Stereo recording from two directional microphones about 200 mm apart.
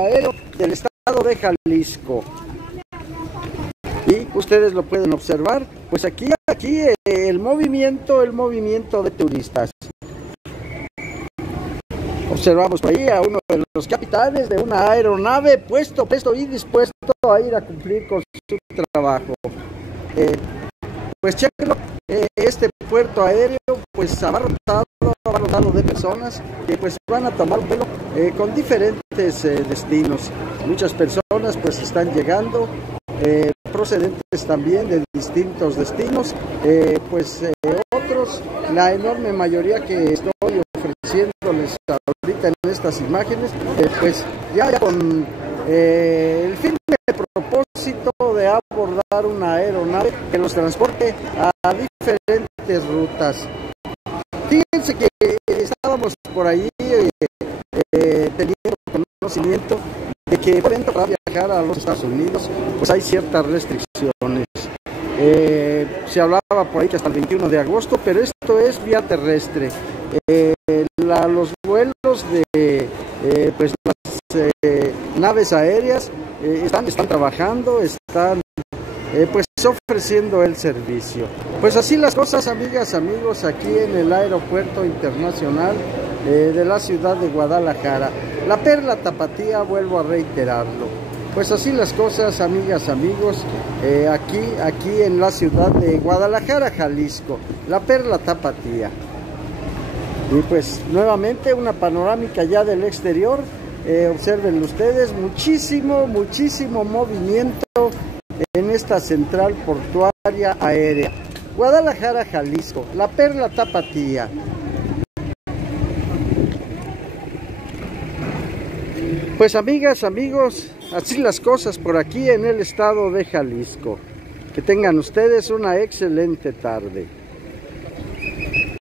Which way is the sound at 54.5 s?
20° right (ahead or behind).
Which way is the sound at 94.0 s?
20° right (ahead or behind).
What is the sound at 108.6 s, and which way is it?
Speech, 15° right (ahead or behind).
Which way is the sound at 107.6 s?
Centre (ahead or behind).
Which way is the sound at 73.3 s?
5° right (ahead or behind).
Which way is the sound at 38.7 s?
20° right (ahead or behind).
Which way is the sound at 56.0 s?
15° right (ahead or behind).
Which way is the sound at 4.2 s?
10° right (ahead or behind).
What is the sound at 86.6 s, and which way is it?
Speech, 15° right (ahead or behind).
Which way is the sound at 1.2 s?
10° right (ahead or behind).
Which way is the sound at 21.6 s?
10° right (ahead or behind).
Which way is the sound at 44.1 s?
20° right (ahead or behind).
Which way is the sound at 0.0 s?
20° right (ahead or behind).